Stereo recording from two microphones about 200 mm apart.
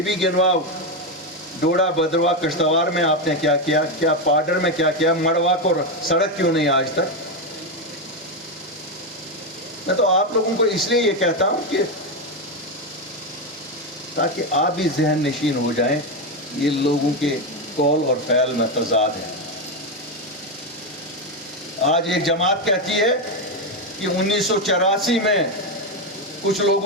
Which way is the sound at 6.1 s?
60° left (ahead or behind).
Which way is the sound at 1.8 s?
70° left (ahead or behind).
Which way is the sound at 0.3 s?
70° left (ahead or behind).